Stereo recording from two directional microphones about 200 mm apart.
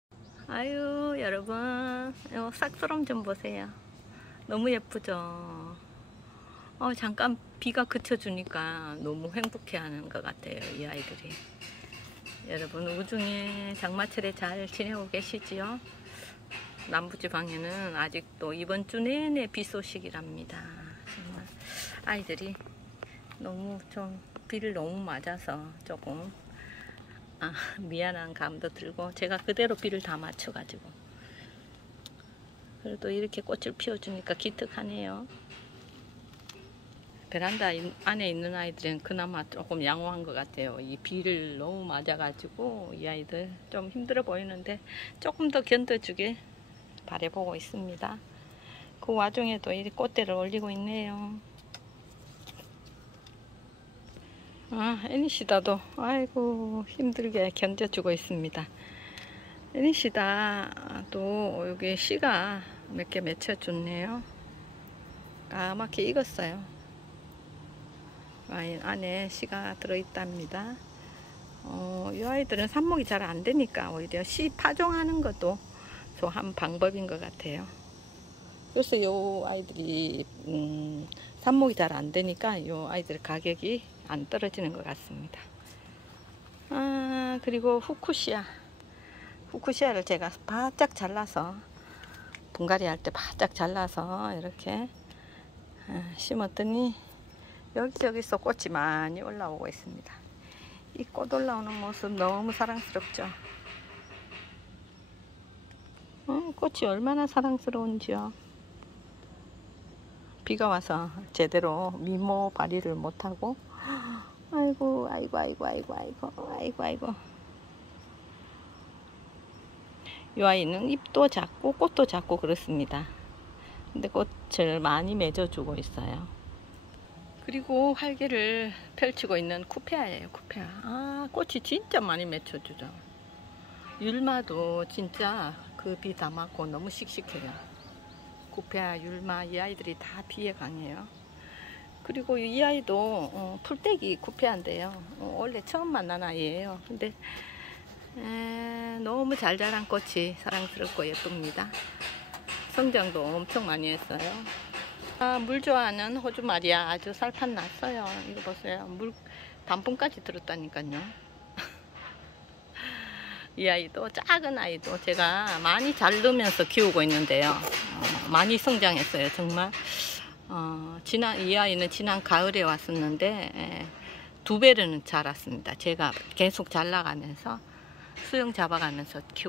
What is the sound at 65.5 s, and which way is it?
A woman's voice, 15° right (ahead or behind).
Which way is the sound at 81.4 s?
20° right (ahead or behind).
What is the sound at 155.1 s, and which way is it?
Speech, 5° right (ahead or behind).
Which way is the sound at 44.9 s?
Centre (ahead or behind).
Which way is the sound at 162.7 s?
Centre (ahead or behind).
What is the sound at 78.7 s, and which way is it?
Speech, 25° right (ahead or behind).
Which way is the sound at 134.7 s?
10° left (ahead or behind).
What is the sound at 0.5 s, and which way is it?
Speech, 5° left (ahead or behind).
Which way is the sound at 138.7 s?
15° left (ahead or behind).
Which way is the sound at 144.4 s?
15° left (ahead or behind).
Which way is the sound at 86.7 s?
10° right (ahead or behind).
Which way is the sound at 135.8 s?
15° left (ahead or behind).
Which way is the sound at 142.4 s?
10° left (ahead or behind).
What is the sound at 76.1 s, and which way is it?
Speech, 10° right (ahead or behind).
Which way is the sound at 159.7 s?
Centre (ahead or behind).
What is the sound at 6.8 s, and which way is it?
Speech, 5° left (ahead or behind).